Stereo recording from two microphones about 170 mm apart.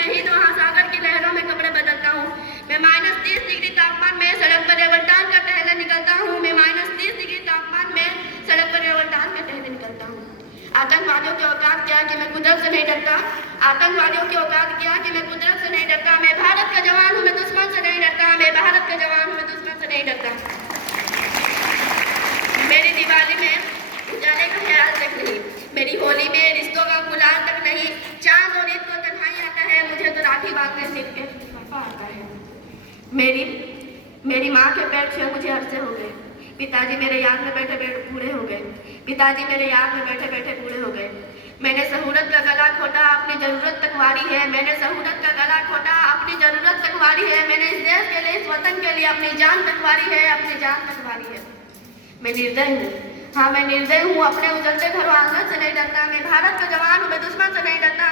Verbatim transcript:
हिंद महासागर की लहरों में कपड़े बदलता हूँ। मैं माइनस तीस डिग्री तापमान में सड़क पर रेवल टान कर टहलने निकलता हूँ। मैं माइनस तीस डिग्री तापमान में सड़क पर रेवल टान कर टहलने निकलता हूँ। आतंकवादियों की औकात क्या कि मैं कुदरत से नहीं डरता। आतंकवादियों की औकात क्या कि मैं कुदरत से नहीं डरता। मैं भारत का जवान हूँ, मैं दुश्मन से नहीं डरता। मैं भारत का जवान हूँ, मैं दुश्मन से नहीं डरता। मेरी दिवाली में उजाले का ख्याल तक नहीं, मेरी होली में रिश्तों का गुलाल तक नहीं। चांद और ईद को तन्हाई आता है, मुझे तो राखी बांधने सिर के पापा आता है। मेरी मेरी माँ के पेट से मुझे अरसे हो गए। पिताजी मेरे याद में बैठे बैठे बूढ़े हो गए। पिताजी मेरे याद में बैठे बैठे बूढ़े हो गए। मैंने सहूलत का गला खोटा, अपनी ज़रूरत तक वारी है। मैंने सहूलत का गला खोटा, अपनी ज़रूरत तक वारी है। मैंने इस देश के लिए, इस वतन के लिए अपनी जान तक वारी है, अपनी जान तक वारी है। मैं निर्दय हूँ, हाँ मैं निर्दय हूँ। अपने उजलते घरों आंगन से नहीं डरता। मैं भारत का जवान हूँ, मैं दुश्मन से नहीं डरता।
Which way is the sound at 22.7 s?
75° left (ahead or behind).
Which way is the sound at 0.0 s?
80° left.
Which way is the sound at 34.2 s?
35° left (ahead or behind).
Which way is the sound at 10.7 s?
45° left (ahead or behind).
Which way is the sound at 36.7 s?
45° left (ahead or behind).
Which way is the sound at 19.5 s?
70° left (ahead or behind).